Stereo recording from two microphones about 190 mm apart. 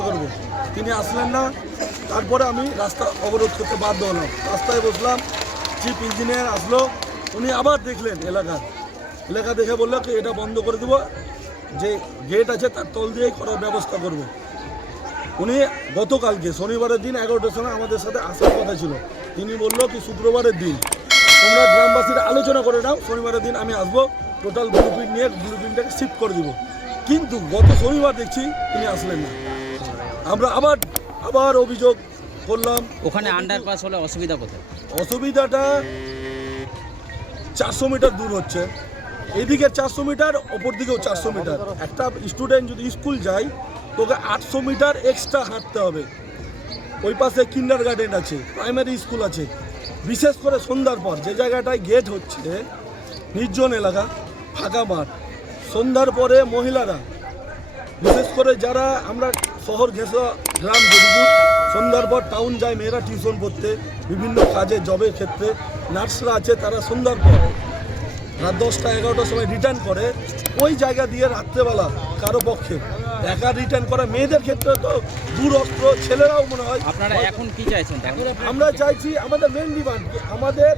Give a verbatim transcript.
করব তিনি আসলেন না। তারপরে আমি রাস্তা অবরোধ করতে বাধ্য হলাম, রাস্তায় বসলাম। চিফ ইঞ্জিনিয়ার আসলো, উনি আবার দেখলেন এলাকা এলাকা দেখে বললো কি এটা বন্ধ করে দেবো, যে গেট আছে তার তল দিয়েই করার ব্যবস্থা করব। উনি গতকালকে শনিবারের দিন এগারোটার সময় আমাদের সাথে আসার কথা ছিল, তিনি বললো কি শুক্রবারের দিন তোমরা গ্রামবাসীরা আলোচনা করে নাও, শনিবারের দিন আমি আসবো, টোটাল ব্লু প্রিন্ট নিয়ে ব্লু প্রিন্টটাকে শিফট করে দেবো। কিন্তু গত শনিবার দেখছি তিনি আসলেন না। আমরা আবার আবার অভিযোগ করলাম। ওখানে আন্ডারপাস হলে অসুবিধা কোথায়? অসুবিধাটা চারশো মিটার দূর হচ্ছে, এদিকে চারশো মিটার, অপর দিকেও চারশো মিটার। একটা স্টুডেন্ট যদি স্কুল যায় তোকে আটশো মিটার এক্সট্রা হাঁটতে হবে। ওই পাশে কিন্ডার গার্ডেন আছে, প্রাইমারি স্কুল আছে। বিশেষ করে সন্ধ্যার পর যে জায়গাটায় গেট হচ্ছে নির্জন এলাকা, ফাঁকা মাঠ, সন্ধ্যার পরে মহিলারা, বিশেষ করে যারা আমরা শহর ঘেঁষা গ্রাম জরিপুর, সন্ধ্যার পর টাউন যায় মেয়েরা টিউশন পড়তে, বিভিন্ন কাজে জবের ক্ষেত্রে, নার্সরা আছে, তারা সন্ধ্যার পর রাত দশটা এগারোটার সময় রিটার্ন করে। ওই জায়গা দিয়ে রাত্রেবেলা কারো পক্ষে একা রিটার্ন করা, মেয়েদের ক্ষেত্রে তো দূরস্ত, ছেলেরাও মনে হয়। আপনারা এখন কি চাইছেন? আমরা চাইছি আমাদের মেন ডিমান্ড, আমাদের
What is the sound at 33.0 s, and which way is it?
Speech, 55° right (ahead or behind).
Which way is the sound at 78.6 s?
10° left (ahead or behind).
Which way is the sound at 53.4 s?
Centre (ahead or behind).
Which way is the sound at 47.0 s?
Centre (ahead or behind).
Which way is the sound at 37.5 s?
Centre (ahead or behind).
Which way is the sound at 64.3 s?
Centre (ahead or behind).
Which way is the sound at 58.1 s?
Centre (ahead or behind).